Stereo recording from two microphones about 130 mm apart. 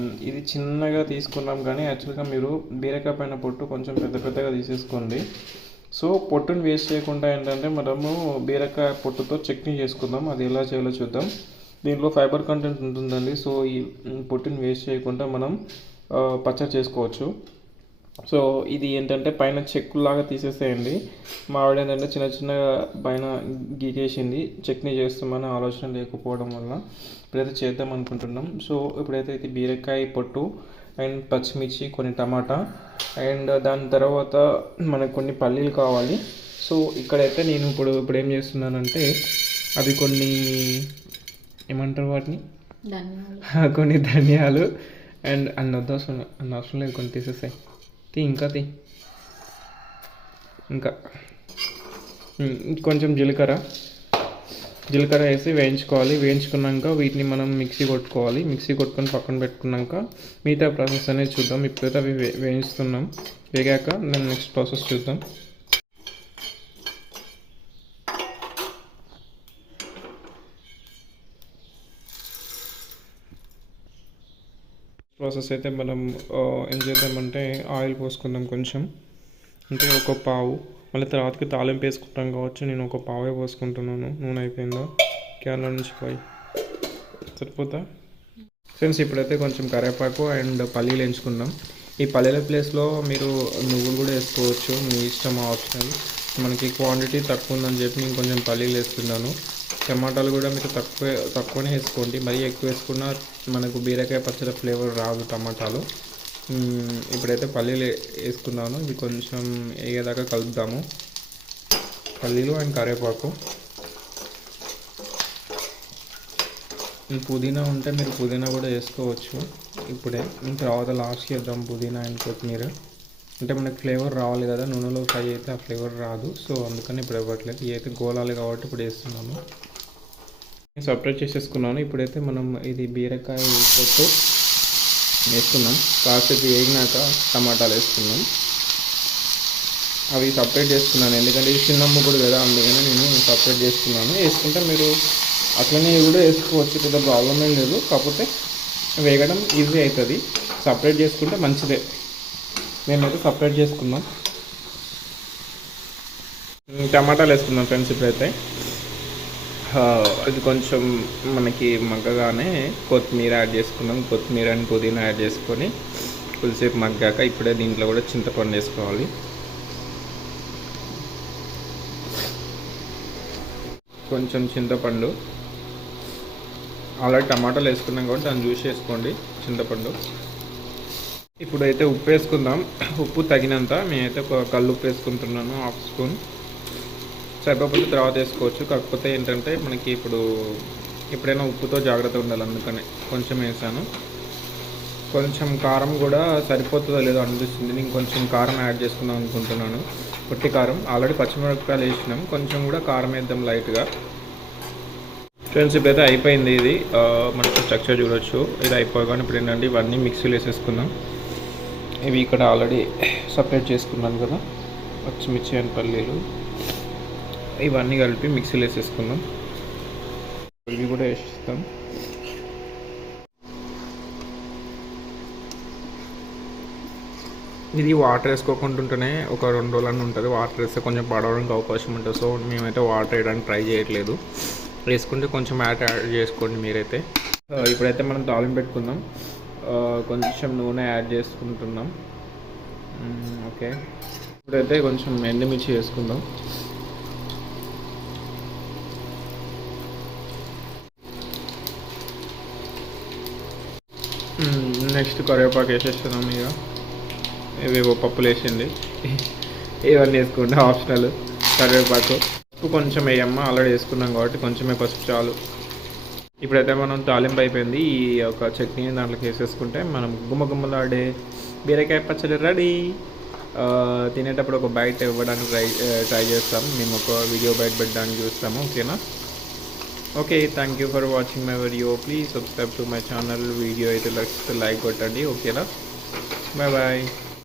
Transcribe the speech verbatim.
ఇది చిన్నగా తీసుకున్నాం కానీ యాక్చువల్గా మీరు బీరకాయ పైన పొట్టు కొంచెం పెద్ద పెద్దగా తీసేసుకోండి. సో పొట్టుని వేస్ట్ చేయకుండా ఏంటంటే మనము బీరకాయ పొట్టుతో చట్నీ చేసుకుందాం. అది ఎలా చేయాలో చూద్దాం. దీంట్లో ఫైబర్ కంటెంట్ ఉంటుందండి. సో ఈ పొట్టుని వేస్ట్ చేయకుండా మనం పచ్చడి చేసుకోవచ్చు. సో ఇది ఏంటంటే పైన చెక్కులాగా తీసేసేయండి. మా ఆవిడ ఏంటంటే చిన్న చిన్నగా పైన గీకేసింది. చట్నీ చేస్తామని ఆలోచన లేకపోవడం వల్ల ఇప్పుడైతే చేద్దాం అనుకుంటున్నాం. సో ఇప్పుడైతే ఇది బీరకాయ పొట్టు అండ్ పచ్చిమిర్చి, కొన్ని టమాటా అండ్ దాని తర్వాత మనకు కొన్ని పల్లీలు కావాలి. సో ఇక్కడైతే నేను ఇప్పుడు ఇప్పుడు ఏం చేస్తున్నానంటే అవి కొన్ని ఏమంటారు వాటిని కొన్ని ధనియాలు అండ్ అన్న అవసరం అన్న అవసరం లేదు కొన్ని తీసేసాయి తీ ఇంకా తీ ఇంకా కొంచెం జీలకర్ర జీలకర్ర వేసి వేయించుకోవాలి. వేయించుకున్నాక వీటిని మనం మిక్సీ కొట్టుకోవాలి. మిక్సీ కొట్టుకొని పక్కన పెట్టుకున్నాక మిగతా ప్రాసెస్ అనేది చూద్దాం. ఇప్పుడైతే అవి వే వేయిస్తున్నాం వేగాక నేను నెక్స్ట్ ప్రాసెస్ చూద్దాం. ప్రాసెస్ అయితే మనం ఏం చేద్దామంటే ఆయిల్ పోసుకుందాం కొంచెం, అంటే ఒక పావు. మళ్ళీ తర్వాతకి తాలింపు వేసుకుంటాం కావచ్చు. నేను ఒక పావే పోసుకుంటున్నాను. నూనె అయిపోయిందా క్యాన్లో నుంచి పోయి సరిపోతా ఫ్రెండ్స్. ఇప్పుడైతే కొంచెం కరివేపాకు అండ్ పల్లీలు ఎంచుకుందాం. ఈ పల్లీల ప్లేస్లో మీరు నువ్వులు కూడా వేసుకోవచ్చు, మీ ఇష్టం, ఆప్షనల్. మనకి క్వాంటిటీ తక్కువ ఉందని చెప్పి నేను కొంచెం పల్లీలు వేస్తున్నాను. టమాటాలు కూడా మీరు తక్కువ తక్కువనే వేసుకోండి. మరీ ఎక్కువ వేసుకున్నా మనకు బీరకాయ పచ్చడి ఫ్లేవర్ రాదు టమాటాలు. ఇప్పుడైతే పల్లీలు వేసుకున్నాను. ఇవి కొంచెం వేగేదాకా కలుపుదాము. పల్లీలు అండ్ కరివేపాకు, పుదీనా ఉంటే మీరు పుదీనా కూడా వేసుకోవచ్చు. ఇప్పుడే తర్వాత లాస్ట్కి వేద్దాం పుదీనా అండ్ కొత్తిమీర. అంటే మనకు ఫ్లేవర్ రావాలి కదా, నూనెలో ఫ్రై అయితే ఆ ఫ్లేవర్ రాదు. సో అందుకని ఇప్పుడు ఇవ్వట్లేదు. ఇవి అయితే గోలాలి కాబట్టి ఇప్పుడు వేస్తున్నాను. సపరేట్ చేసేసుకున్నాను. ఇప్పుడైతే మనం ఇది బీరకాయ పొట్టు వేసుకున్నాం. కాసేపు వేగినాక టమాటాలు వేసుకున్నాం. అవి సపరేట్ చేసుకున్నాను ఎందుకంటే ఇది చిన్న ముగ్గుడు కదా, అందుకని నేను సపరేట్ చేసుకున్నాను. వేసుకుంటే మీరు అట్లనే కూడా వేసుకోవచ్చు, పెద్ద ప్రాబ్లం ఏం లేదు. కాకపోతే వేగడం ఈజీ అవుతుంది. సపరేట్ చేసుకుంటే మంచిదే. మేమైతే సపరేట్ చేసుకున్నాం. టమాటాలు వేసుకున్నాం ఫ్రెండ్స్. ఇప్పుడైతే అది కొంచెం మనకి మగ్గగానే కొత్తిమీర యాడ్ చేసుకున్నాం. కొత్తిమీర అండ్ పుదీనా యాడ్ చేసుకొని కొద్దిసేపు మగ్గాక ఇప్పుడే దీంట్లో కూడా చింతపండు వేసుకోవాలి. కొంచెం చింతపండు, అలాగే టమాటాలు వేసుకున్నాం కాబట్టి దాన్ని జ్యూస్ వేసుకోండి చింతపండు. ఇప్పుడైతే ఉప్పు వేసుకుందాం. ఉప్పు తగినంత. నేనైతే ఒక కళ్ళు ఉప్పు వేసుకుంటున్నాను, హాఫ్ స్పూన్. సరిపోతే తర్వాత వేసుకోవచ్చు. కాకపోతే ఏంటంటే మనకి ఇప్పుడు ఎప్పుడైనా ఉప్పుతో జాగ్రత్త ఉండాలి, అందుకనే కొంచెం వేసాను. కొంచెం కారం కూడా సరిపోతుందో లేదో అనిపిస్తుంది. నేను కొంచెం కారం యాడ్ చేసుకుందాం అనుకుంటున్నాను. పొట్టి కారం, ఆల్రెడీ పచ్చిమిరపకాయలు వేసినాం. కొంచెం కూడా కారం వేద్దాం లైట్గా. ఫ్రెండ్స్ ఇప్పుడైతే అయిపోయింది. ఇది మనకు స్ట్రక్చర్ చూడవచ్చు. ఇది అయిపోగానే ఇప్పుడు ఏంటంటే ఇవన్నీ మిక్సీలో వేసేసుకుందాం. ఇవి ఇక్కడ ఆల్రెడీ సపరేట్ చేసుకున్నాను కదా, పచ్చిమిర్చి అండ్ పల్లీలు, ఇవన్నీ కలిపి మిక్సీలో వేసేసుకుందాం. ఇవి కూడా వేసేస్తాం. ఇది వాటర్ వేసుకోకుంటుంటేనే ఒక రెండు రోజులన్నీ ఉంటుంది. వాటర్ వేస్తే కొంచెం పడవడానికి అవకాశం ఉంటుంది. సో మేమైతే వాటర్ వేయడానికి ట్రై చేయట్లేదు. వేసుకుంటే కొంచెం యాడ్ యాడ్ చేసుకోండి మీరైతే. ఇప్పుడైతే మనం తాలింపు పెట్టుకుందాం. కొంచెం నూనె యాడ్ చేసుకుంటున్నాం. ఓకే, ఇప్పుడైతే కొంచెం ఎండుమిర్చి వేసుకుందాం. నెక్స్ట్ కరివేపాకు వేసేస్తున్నాం. ఇక ఇవేవో పప్పులు వేసింది, ఇవన్నీ వేసుకోండి, ఆప్షనల్. కరివేపాకు, ఉప్పు కొంచెం వేయమ్మా, ఆల్రెడీ వేసుకున్నాం కాబట్టి కొంచెమే పసుపు చాలు. ఇప్పుడైతే మనం తాలింపు అయిపోయింది. ఈ ఒక చట్నీ దాంట్లోకి వేసేసుకుంటే మనం గుమ్మ గుమ్మలాడే బీరకాయ పచ్చడి రెడీ. తినేటప్పుడు ఒక బైట్ ఇవ్వడానికి ట్రై ట్రై చేస్తాం. మేము ఒక వీడియో బైట్ పెట్టడానికి చూస్తాము. ఓకేనా? Okay, thank you for watching my video. Please subscribe to my channel. Video అయితే లైక్ కొట్టండి. ఓకేనా? Bye bye.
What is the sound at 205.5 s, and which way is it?
Speech, 10° right (ahead or behind).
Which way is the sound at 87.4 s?
Centre (ahead or behind).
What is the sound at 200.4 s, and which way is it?
Speech, 10° right (ahead or behind).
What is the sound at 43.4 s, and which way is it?
Speech, 5° left (ahead or behind).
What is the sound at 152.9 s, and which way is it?
Speech, 10° right (ahead or behind).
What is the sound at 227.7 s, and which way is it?
Speech, 10° left (ahead or behind).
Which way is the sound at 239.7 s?
10° right (ahead or behind).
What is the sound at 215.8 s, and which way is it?
Speech, centre (ahead or behind).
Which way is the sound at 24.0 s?
10° left (ahead or behind).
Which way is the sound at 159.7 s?
10° right (ahead or behind).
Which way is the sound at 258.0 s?
Centre (ahead or behind).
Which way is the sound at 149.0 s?
10° right (ahead or behind).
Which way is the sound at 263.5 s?
Centre (ahead or behind).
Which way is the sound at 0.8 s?
10° left (ahead or behind).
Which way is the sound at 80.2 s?
Centre (ahead or behind).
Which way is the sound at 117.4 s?
5° right (ahead or behind).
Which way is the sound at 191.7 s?
10° right (ahead or behind).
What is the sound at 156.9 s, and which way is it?
Speech, 5° right (ahead or behind).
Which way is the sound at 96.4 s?
5° right (ahead or behind).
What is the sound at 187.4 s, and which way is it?
Speech, 5° right (ahead or behind).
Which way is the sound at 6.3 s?
15° left (ahead or behind).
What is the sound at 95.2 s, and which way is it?
Speech, 10° right (ahead or behind).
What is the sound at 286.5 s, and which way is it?
A man's voice, 10° right (ahead or behind).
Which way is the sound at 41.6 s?
5° right (ahead or behind).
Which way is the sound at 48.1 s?
Centre (ahead or behind).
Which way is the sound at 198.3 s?
10° right (ahead or behind).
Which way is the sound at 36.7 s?
5° right (ahead or behind).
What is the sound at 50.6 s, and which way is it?
Speech, 5° left (ahead or behind).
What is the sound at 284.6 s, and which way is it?
A man's voice, 10° right (ahead or behind).